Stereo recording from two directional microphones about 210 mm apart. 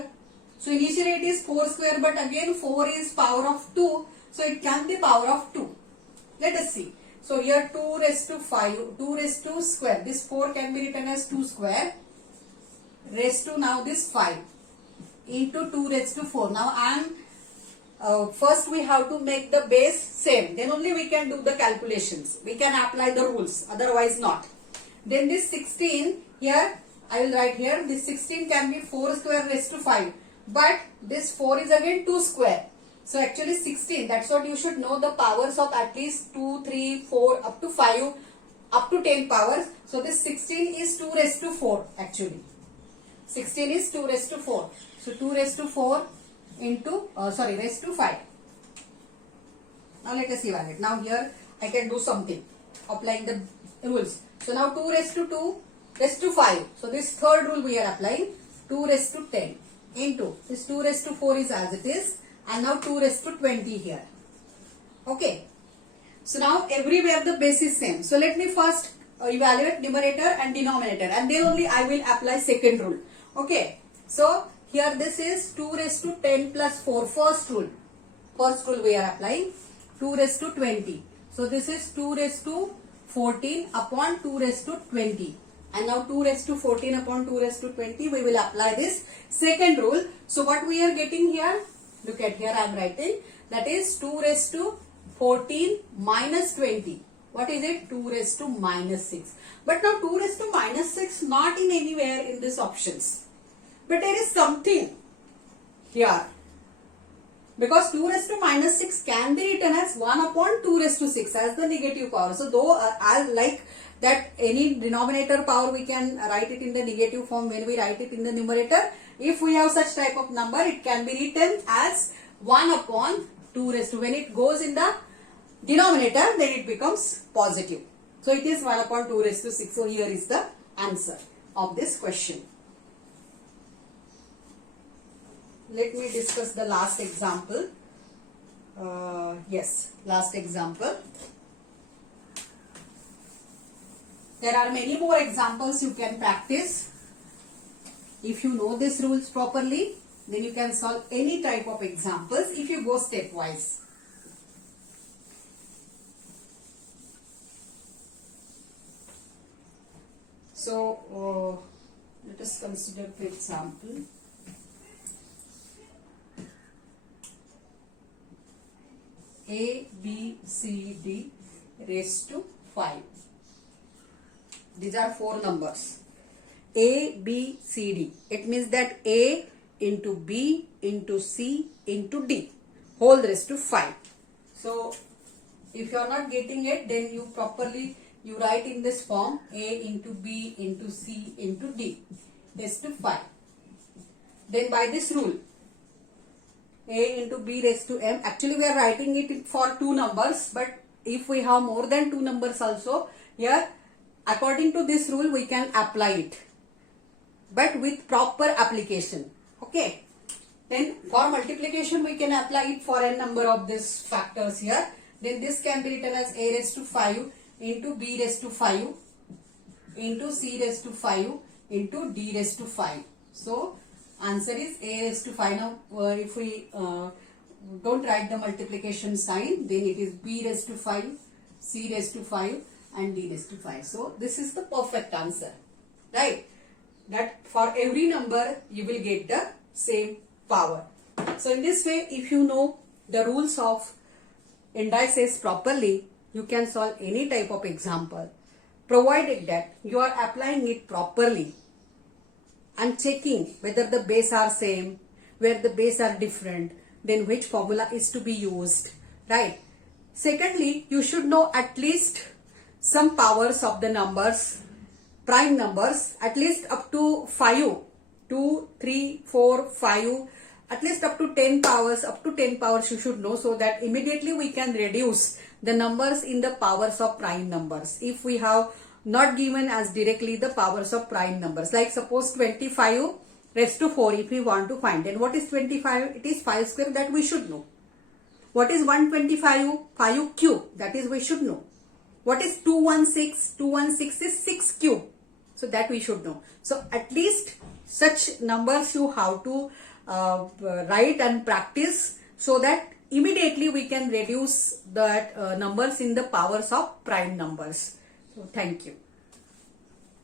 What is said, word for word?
So initially it is four square, but again four is power of two. So it can be power of two. Let us see. So here two raised to five, two raised to square. This four can be written as two square. Raised to now this five. Into two raised to four. Now I am, uh, first we have to make the base same. Then only we can do the calculations. We can apply the rules. Otherwise not. Then this sixteen, here I will write here. This sixteen can be four square raised to five. But this four is again two square. So actually sixteen, that's what you should know, the powers of at least two, three, four, up to five, up to ten powers. So this sixteen is two raised to four actually. sixteen is two raised to four. So two raised to four into, uh, sorry, raised to five. Now let us evaluate. Now here I can do something, applying the rules. So now two raised to two raised to five. So this third rule we are applying, two raised to ten into, this two raised to four is as it is. And now two raised to twenty here. Okay. So now everywhere the base is same. So let me first evaluate numerator and denominator. And then only I will apply second rule. Okay. So here this is two raised to ten plus four. First rule. First rule we are applying. two raised to twenty. So this is two raised to fourteen upon two raised to twenty. And now two raised to fourteen upon two raised to twenty. We will apply this second rule. So what we are getting here? Look at here, I am writing, that is two raised to fourteen minus twenty. What is it? two raised to minus six. But now two raised to minus six not in anywhere in these options. But there is something here. Because two raised to minus six can be written as one upon two raised to six as the negative power. So though uh, I like that any denominator power we can write it in the negative form when we write it in the numerator. If we have such type of number, it can be written as one upon two raised to. When it goes in the denominator, then it becomes positive. So it is one upon two raised to six. So here is the answer of this question. Let me discuss the last example. Uh, yes, last example. There are many more examples you can practice. If you know these rules properly, then you can solve any type of examples if you go stepwise. So, uh, let us consider the example. A, B, C, D raised to five. These are four numbers. A, B, C, D. It means that A into B into C into D whole raised to five. So if you are not getting it, then you properly you write in this form A into B into C into D raised to five. Then by this rule, A into B raised to M, actually we are writing it for two numbers, but if we have more than two numbers also, here according to this rule we can apply it, but with proper application. Okay. Then for multiplication we can apply it for n number of these factors here. Then this can be written as A raised to five into B raised to five into C raised to five into D raised to five. So answer is A raised to five. Now uh, if we uh, don't write the multiplication sign, then it is B raised to five, C raised to five and D raised to five. So this is the perfect answer, right? That for every number you will get the same power. So in this way, if you know the rules of indices properly, you can solve any type of example, provided that you are applying it properly and checking whether the base are same, where the base are different, then which formula is to be used, right? Secondly, you should know at least some powers of the numbers, prime numbers, at least up to five, two, three, four, five, at least up to ten powers, up to ten powers you should know, so that immediately we can reduce the numbers in the powers of prime numbers. If we have not given as directly the powers of prime numbers, like suppose twenty-five raised to four, if we want to find, then what is twenty-five? It is five square, that we should know. What is one hundred twenty-five? five cube, that is we should know. What is two hundred sixteen? two hundred sixteen is six cube, so that we should know. So at least such numbers you have to uh, write and practice, so that immediately we can reduce that uh, numbers in the powers of prime numbers. So thank you.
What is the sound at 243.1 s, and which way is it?
A woman's voice, 15° right (ahead or behind).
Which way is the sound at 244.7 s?
10° right (ahead or behind).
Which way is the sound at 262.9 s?
10° right (ahead or behind).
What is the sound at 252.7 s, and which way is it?
A woman's voice, 15° right (ahead or behind).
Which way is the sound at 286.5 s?
10° right (ahead or behind).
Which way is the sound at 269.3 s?
10° right (ahead or behind).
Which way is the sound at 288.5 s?
10° right (ahead or behind).